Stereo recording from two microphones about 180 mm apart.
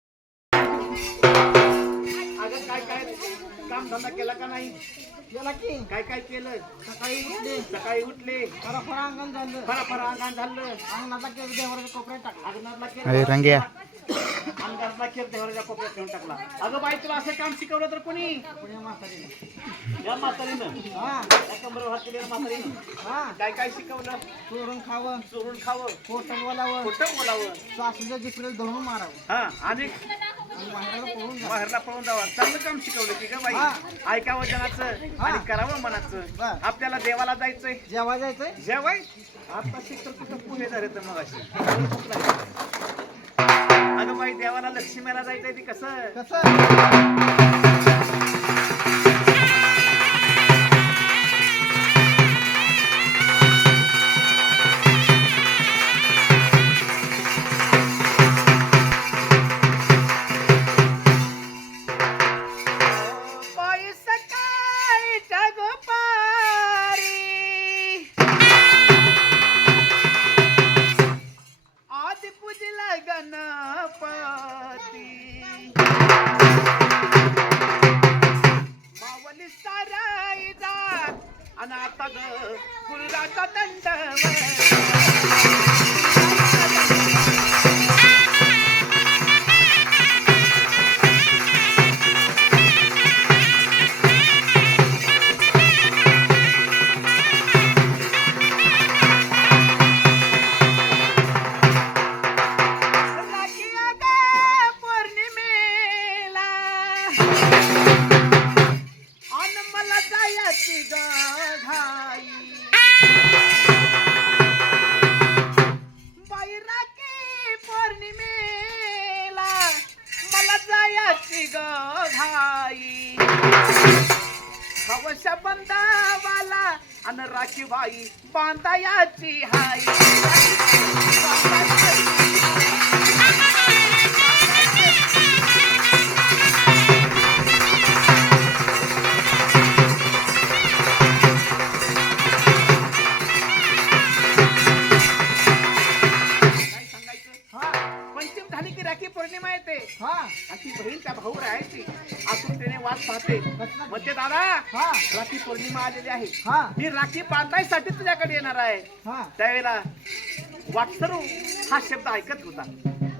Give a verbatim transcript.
अगं काय काय काम धंदा केला का नाही? केला की. काय काय केलं? सकाळी उठले सकाळी उठले फराफर अंगण झालं फराफर अंगण झालं अंगणातला केर देवराच्या कोपऱ्यात टाकला. अंगणातला केर रंग्या अंगणातला केर देवराच्या कोपऱ्यात ठेवून टाकला. अगं बाई तुला असं काम शिकवलं तर कोणी? कोणी म्हातारीनं. या म्हातारीनं हा कमर घातलेल्या म्हातारीनं हा काय काय शिकवलं? चोरून खावं चोरून खावं खोटं बोलावं खोटं बोलावं सासूच्या जिकडे धरून मारावं हा आणि बाहेरला पळून जावं. चांगलं काम शिकवलं की ग बाई. ऐकावं जनाचं आणि करावं मनाचं. आपल्याला देवाला जायचंय जेवा जायचंय जेवाय आता शिकतो कुठं पुणे झाले तर मग अशी. अगं बाई देवाला लक्ष्मीला जायचंय ती कसं कसं बंदावाला आणि राखी बाई बांधायाची हाय. पंचम झाली की राखी पौर्णिमा येते आणि ती बहीण त्या भाऊ राहायची असून त्याने वाट पाहते म्हणजे दादा राखी पौर्णिमा आलेली आहे ही राखी बांधायसाठी तुझ्याकडे येणार आहे. त्यावेळेला वाटसरू हा शब्द ऐकत होता.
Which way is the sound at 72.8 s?
Centre (ahead or behind).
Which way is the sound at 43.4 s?
5° left (ahead or behind).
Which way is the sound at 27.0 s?
20° left (ahead or behind).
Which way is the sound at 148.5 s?
10° left (ahead or behind).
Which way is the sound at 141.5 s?
Centre (ahead or behind).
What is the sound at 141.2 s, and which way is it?
Music, 10° right (ahead or behind).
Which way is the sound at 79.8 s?
Centre (ahead or behind).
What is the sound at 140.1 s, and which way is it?
Music, centre (ahead or behind).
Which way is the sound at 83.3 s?
5° left (ahead or behind).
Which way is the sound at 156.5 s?
5° left (ahead or behind).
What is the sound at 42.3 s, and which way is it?
Bird, 10° left (ahead or behind).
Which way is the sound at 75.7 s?
Centre (ahead or behind).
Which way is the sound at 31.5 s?
10° left (ahead or behind).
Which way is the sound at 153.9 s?
10° left (ahead or behind).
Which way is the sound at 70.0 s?
Centre (ahead or behind).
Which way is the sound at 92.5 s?
5° left (ahead or behind).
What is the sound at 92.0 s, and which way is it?
Music, 15° right (ahead or behind).